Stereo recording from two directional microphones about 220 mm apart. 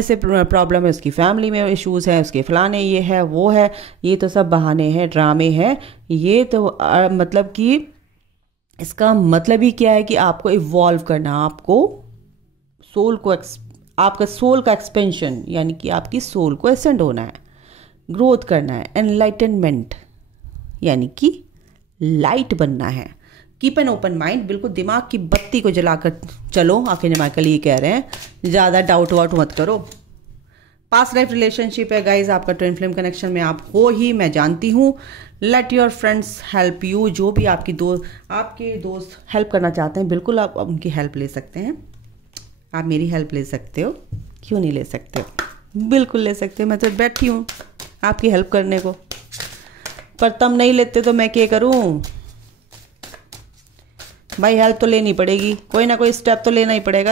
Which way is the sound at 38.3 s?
50° right (ahead or behind).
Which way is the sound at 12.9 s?
25° right (ahead or behind).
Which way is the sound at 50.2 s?
30° right (ahead or behind).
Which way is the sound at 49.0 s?
15° right (ahead or behind).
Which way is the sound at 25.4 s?
35° right (ahead or behind).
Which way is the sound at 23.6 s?
50° right (ahead or behind).